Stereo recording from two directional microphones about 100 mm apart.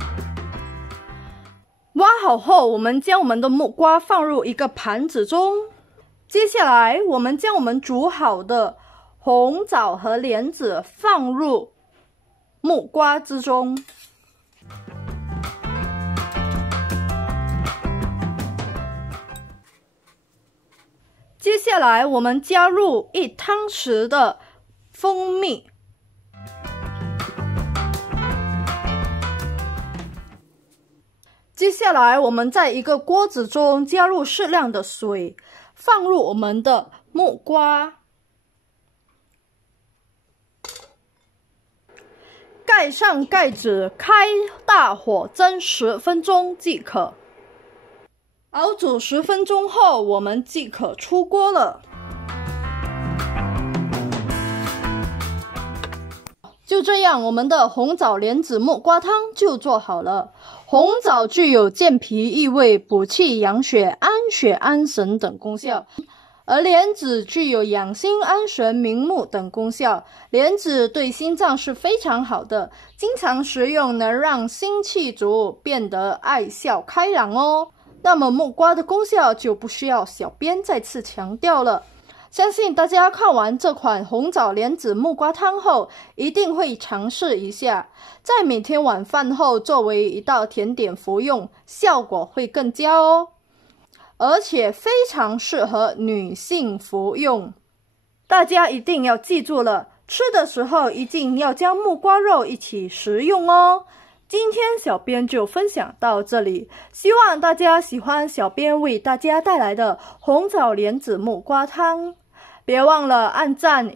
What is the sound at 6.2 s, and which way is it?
A woman's voice, 20° right (ahead or behind).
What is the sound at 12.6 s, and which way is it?
A woman's voice, 20° right (ahead or behind).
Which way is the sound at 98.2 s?
20° right (ahead or behind).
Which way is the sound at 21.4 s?
15° right (ahead or behind).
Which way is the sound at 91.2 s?
40° right (ahead or behind).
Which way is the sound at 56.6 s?
45° right (ahead or behind).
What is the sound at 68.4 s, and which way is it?
A woman's voice, 40° right (ahead or behind).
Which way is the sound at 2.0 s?
10° right (ahead or behind).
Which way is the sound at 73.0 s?
25° right (ahead or behind).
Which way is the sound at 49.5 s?
90° right.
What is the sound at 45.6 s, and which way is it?
A woman's voice, 10° right (ahead or behind).